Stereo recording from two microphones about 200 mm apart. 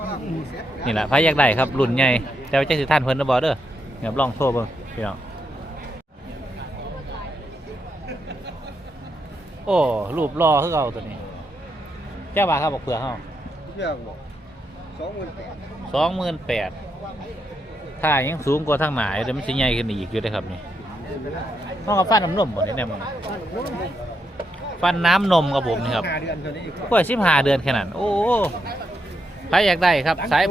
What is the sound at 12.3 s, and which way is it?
Speech, 10° left (ahead or behind).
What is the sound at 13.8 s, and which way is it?
Speech, 65° left (ahead or behind).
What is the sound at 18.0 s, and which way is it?
Speech, 10° left (ahead or behind).